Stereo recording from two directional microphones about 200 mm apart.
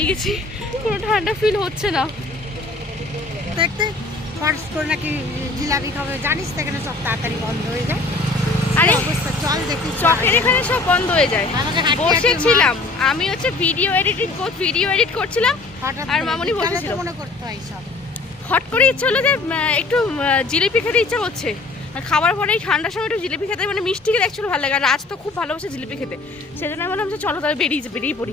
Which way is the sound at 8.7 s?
10° left (ahead or behind).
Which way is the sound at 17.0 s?
15° right (ahead or behind).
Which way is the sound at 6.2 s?
10° right (ahead or behind).